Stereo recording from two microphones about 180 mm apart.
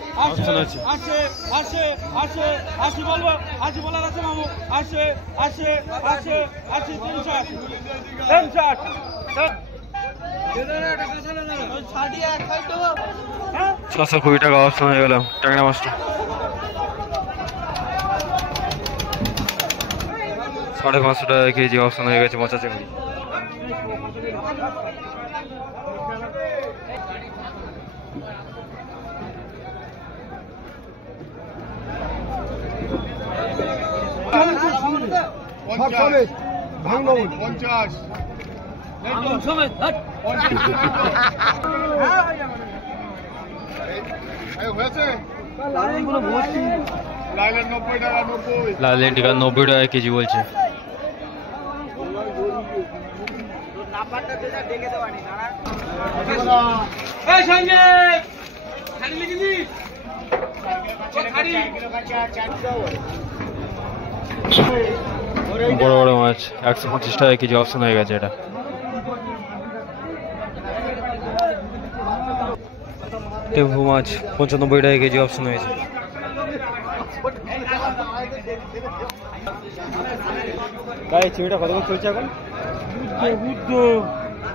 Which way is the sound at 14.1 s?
60° left (ahead or behind).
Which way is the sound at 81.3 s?
15° right (ahead or behind).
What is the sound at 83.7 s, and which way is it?
Speech, 15° right (ahead or behind).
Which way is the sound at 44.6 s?
65° right (ahead or behind).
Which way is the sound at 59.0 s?
Centre (ahead or behind).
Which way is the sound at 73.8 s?
50° left (ahead or behind).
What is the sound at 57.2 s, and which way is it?
Speech, centre (ahead or behind).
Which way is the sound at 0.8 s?
35° right (ahead or behind).